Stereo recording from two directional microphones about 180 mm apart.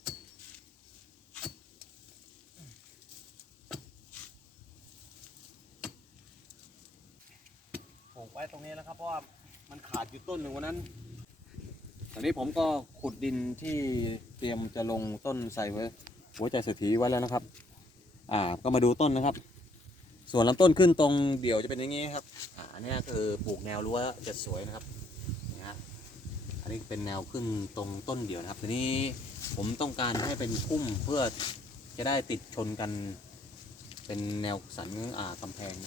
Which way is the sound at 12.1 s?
Centre (ahead or behind).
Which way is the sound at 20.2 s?
25° left (ahead or behind).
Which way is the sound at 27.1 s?
25° left (ahead or behind).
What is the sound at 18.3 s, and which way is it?
Speech, 30° left (ahead or behind).